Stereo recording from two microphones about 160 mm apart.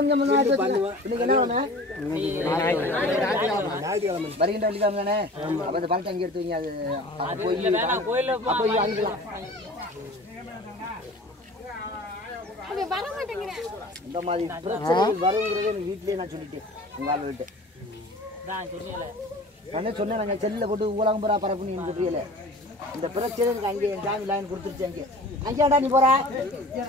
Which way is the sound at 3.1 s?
10° right (ahead or behind).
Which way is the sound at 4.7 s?
40° right (ahead or behind).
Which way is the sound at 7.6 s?
10° right (ahead or behind).